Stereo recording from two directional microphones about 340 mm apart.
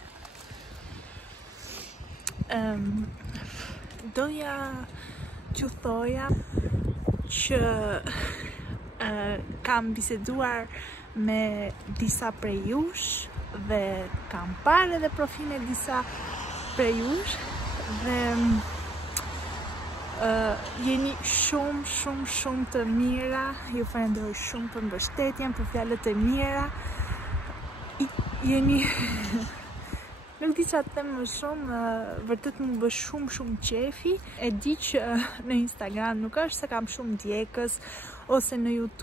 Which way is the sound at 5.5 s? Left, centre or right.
Centre.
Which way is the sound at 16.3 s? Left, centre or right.
Left.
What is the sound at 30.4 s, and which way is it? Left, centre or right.
Speech, centre.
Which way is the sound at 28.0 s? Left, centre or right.
Centre.